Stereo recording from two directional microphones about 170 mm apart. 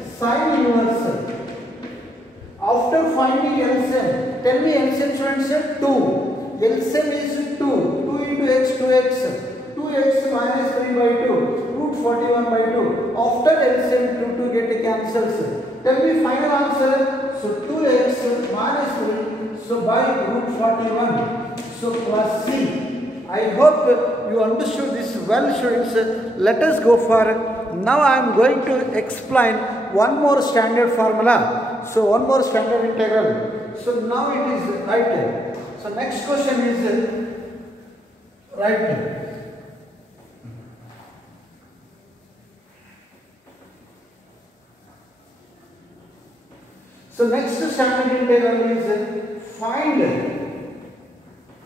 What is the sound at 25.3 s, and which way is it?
A man's voice, 5° left (ahead or behind).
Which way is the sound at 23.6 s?
15° left (ahead or behind).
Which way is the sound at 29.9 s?
20° left (ahead or behind).